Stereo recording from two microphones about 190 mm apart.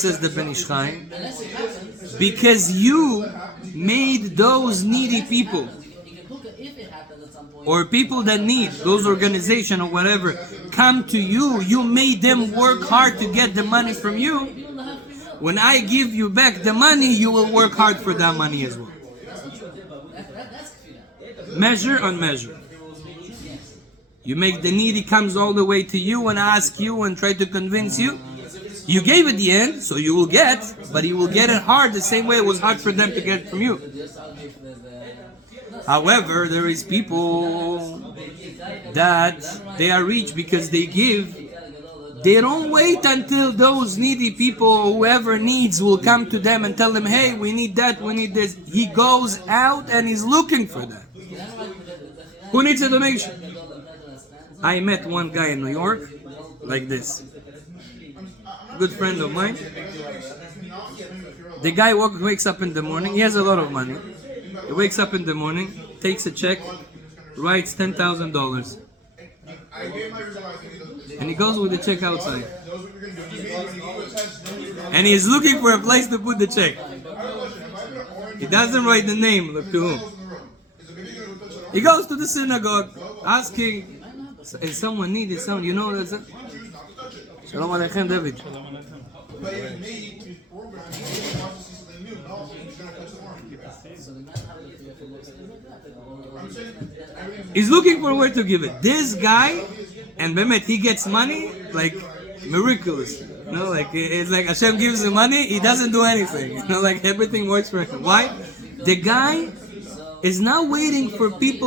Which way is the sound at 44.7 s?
15° right (ahead or behind).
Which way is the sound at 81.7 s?
15° right (ahead or behind).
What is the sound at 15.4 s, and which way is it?
A man's voice, 15° right (ahead or behind).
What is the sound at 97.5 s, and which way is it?
A man's voice, 15° right (ahead or behind).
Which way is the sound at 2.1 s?
15° right (ahead or behind).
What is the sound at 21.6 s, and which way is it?
A man's voice, 15° right (ahead or behind).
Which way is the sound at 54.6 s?
15° right (ahead or behind).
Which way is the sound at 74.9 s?
15° right (ahead or behind).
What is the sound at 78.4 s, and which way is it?
A man's voice, 15° right (ahead or behind).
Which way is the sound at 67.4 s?
10° right (ahead or behind).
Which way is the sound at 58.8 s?
15° right (ahead or behind).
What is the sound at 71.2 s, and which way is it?
A man's voice, 15° right (ahead or behind).